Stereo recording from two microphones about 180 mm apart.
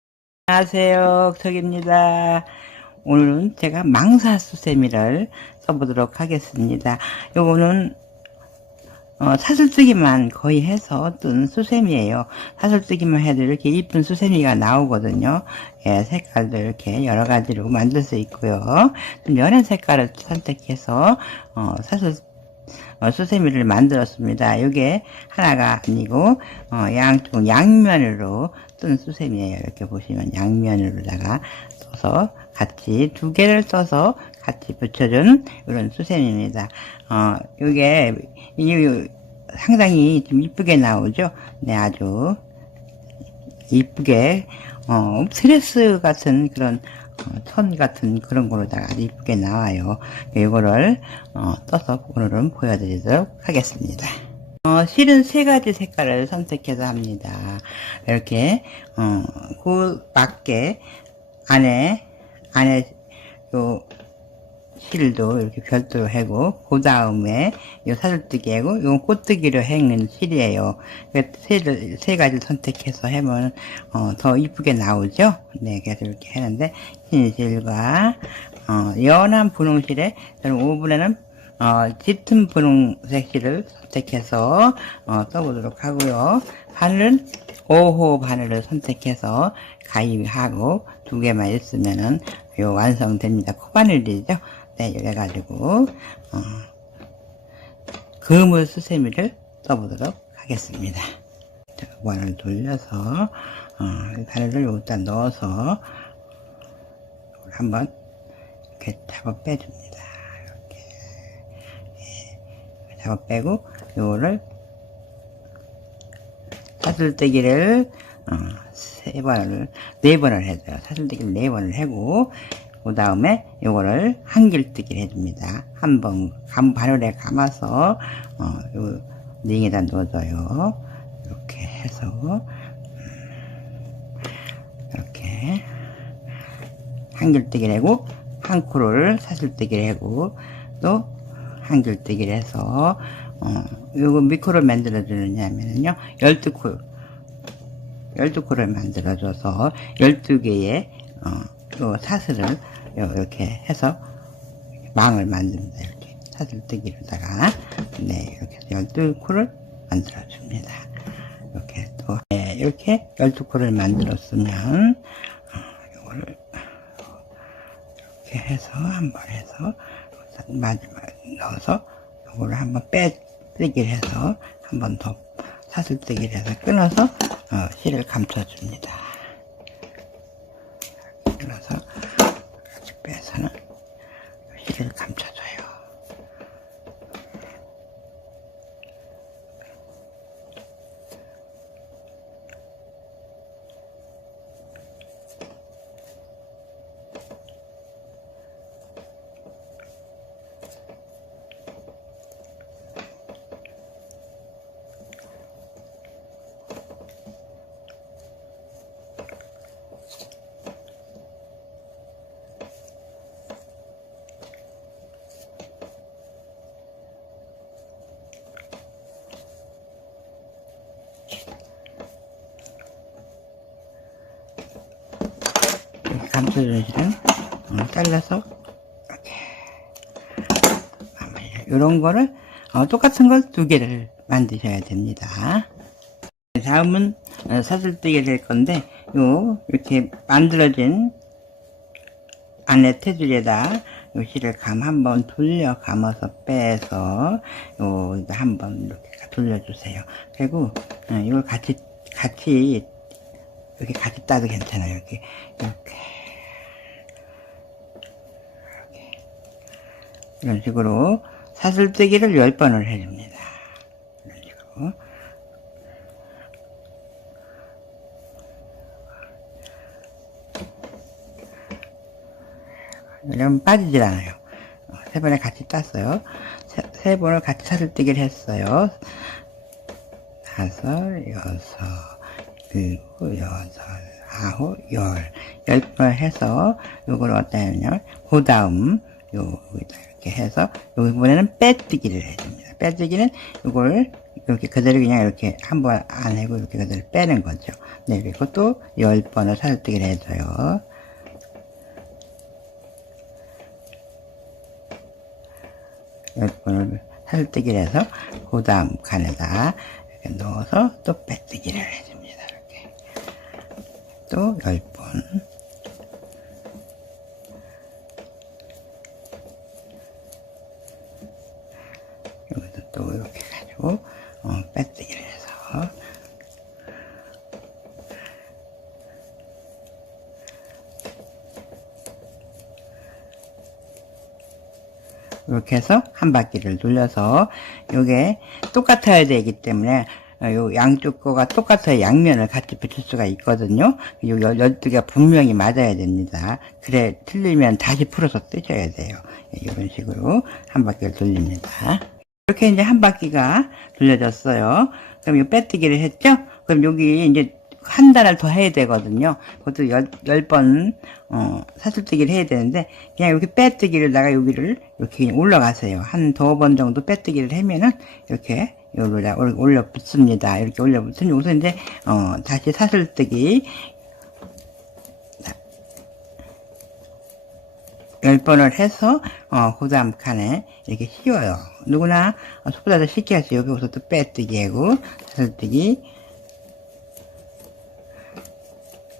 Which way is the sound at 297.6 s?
45° left (ahead or behind).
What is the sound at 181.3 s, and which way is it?
Dog, 45° left (ahead or behind).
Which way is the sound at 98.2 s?
45° left (ahead or behind).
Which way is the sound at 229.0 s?
50° left (ahead or behind).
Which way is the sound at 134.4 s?
45° left (ahead or behind).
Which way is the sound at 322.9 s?
50° left (ahead or behind).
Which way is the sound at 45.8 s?
45° left (ahead or behind).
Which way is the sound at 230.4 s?
35° left (ahead or behind).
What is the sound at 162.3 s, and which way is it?
Speech, 35° left (ahead or behind).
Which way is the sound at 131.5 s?
45° left (ahead or behind).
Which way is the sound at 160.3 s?
45° left (ahead or behind).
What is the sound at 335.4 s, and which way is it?
Speech, 50° left (ahead or behind).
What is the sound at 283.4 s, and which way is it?
Speech, 55° left (ahead or behind).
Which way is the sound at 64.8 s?
50° left (ahead or behind).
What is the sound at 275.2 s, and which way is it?
Speech, 45° left (ahead or behind).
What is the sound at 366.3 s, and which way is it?
Speech, 50° left (ahead or behind).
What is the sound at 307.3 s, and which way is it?
Speech, 50° left (ahead or behind).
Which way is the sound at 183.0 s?
45° left (ahead or behind).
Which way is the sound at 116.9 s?
50° left (ahead or behind).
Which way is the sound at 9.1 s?
45° left (ahead or behind).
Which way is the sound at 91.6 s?
45° left (ahead or behind).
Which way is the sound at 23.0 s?
45° left (ahead or behind).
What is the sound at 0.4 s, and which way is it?
Speech, 50° left (ahead or behind).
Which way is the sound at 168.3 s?
45° left (ahead or behind).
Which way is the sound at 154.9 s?
45° left (ahead or behind).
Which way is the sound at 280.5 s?
50° left (ahead or behind).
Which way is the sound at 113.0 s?
50° left (ahead or behind).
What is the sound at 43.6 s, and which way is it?
Speech, 45° left (ahead or behind).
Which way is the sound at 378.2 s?
50° left (ahead or behind).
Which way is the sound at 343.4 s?
45° left (ahead or behind).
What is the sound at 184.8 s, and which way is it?
Speech, 45° left (ahead or behind).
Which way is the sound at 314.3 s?
50° left (ahead or behind).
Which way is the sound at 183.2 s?
45° left (ahead or behind).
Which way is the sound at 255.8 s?
40° left (ahead or behind).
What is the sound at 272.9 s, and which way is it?
Speech, 50° left (ahead or behind).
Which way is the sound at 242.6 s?
40° left (ahead or behind).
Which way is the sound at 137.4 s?
45° left (ahead or behind).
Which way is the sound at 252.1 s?
40° left (ahead or behind).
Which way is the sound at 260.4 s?
40° left (ahead or behind).